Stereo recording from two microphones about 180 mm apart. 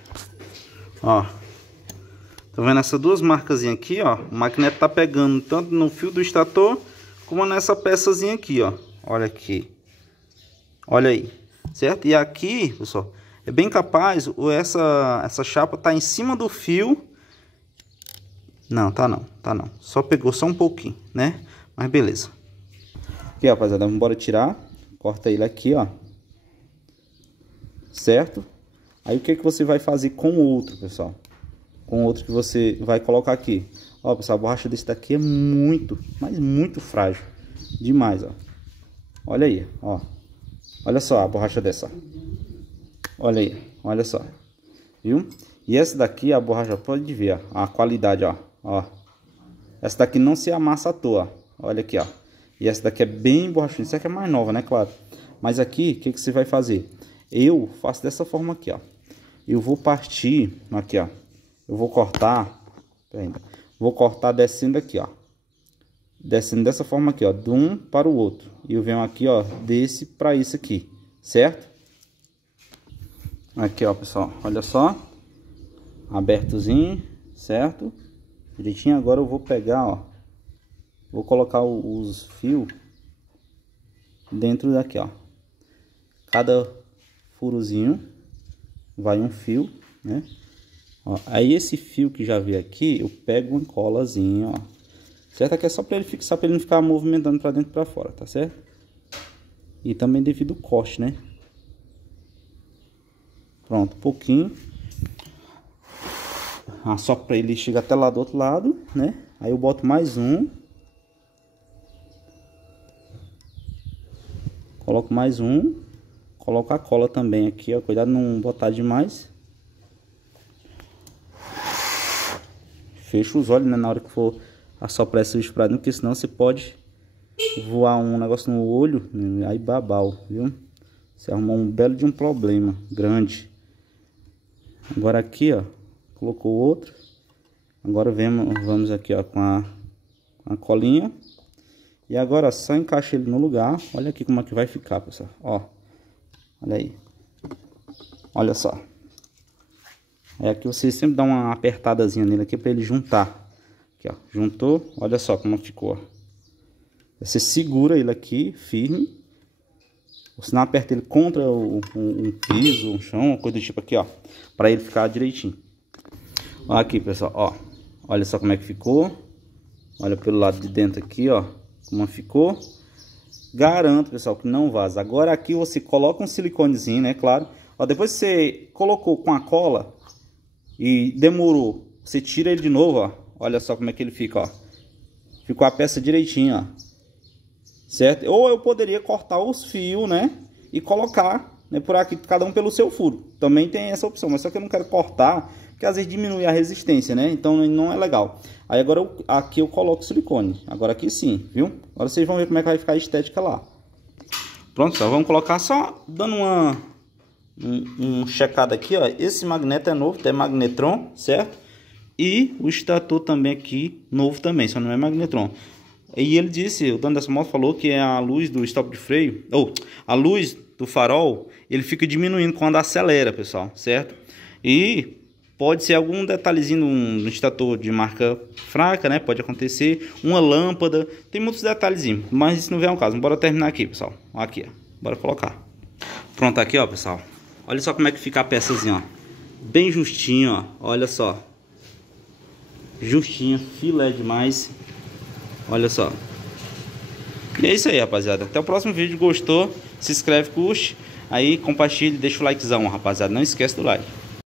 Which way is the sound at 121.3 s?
15° right (ahead or behind).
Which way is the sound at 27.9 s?
20° right (ahead or behind).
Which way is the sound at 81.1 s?
20° right (ahead or behind).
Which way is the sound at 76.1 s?
5° right (ahead or behind).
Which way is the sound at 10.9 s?
Centre (ahead or behind).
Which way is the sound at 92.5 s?
25° right (ahead or behind).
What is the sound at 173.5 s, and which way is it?
Speech, 15° right (ahead or behind).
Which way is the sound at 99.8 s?
30° right (ahead or behind).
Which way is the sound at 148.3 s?
20° right (ahead or behind).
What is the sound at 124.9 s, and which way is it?
Speech, 35° right (ahead or behind).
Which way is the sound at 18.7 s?
Centre (ahead or behind).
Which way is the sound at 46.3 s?
15° right (ahead or behind).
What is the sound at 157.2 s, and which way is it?
Speech, 20° right (ahead or behind).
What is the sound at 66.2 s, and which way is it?
Speech, 25° right (ahead or behind).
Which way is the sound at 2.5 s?
Centre (ahead or behind).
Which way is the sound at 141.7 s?
20° right (ahead or behind).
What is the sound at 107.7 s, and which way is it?
Speech, 20° right (ahead or behind).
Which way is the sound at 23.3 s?
15° right (ahead or behind).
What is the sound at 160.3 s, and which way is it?
Speech, 20° right (ahead or behind).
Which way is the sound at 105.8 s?
15° right (ahead or behind).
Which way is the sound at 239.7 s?
10° left (ahead or behind).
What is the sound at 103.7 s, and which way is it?
Speech, 25° right (ahead or behind).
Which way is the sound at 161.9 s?
25° right (ahead or behind).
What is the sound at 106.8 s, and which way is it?
Speech, 45° right (ahead or behind).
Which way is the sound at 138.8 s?
30° right (ahead or behind).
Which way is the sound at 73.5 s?
15° right (ahead or behind).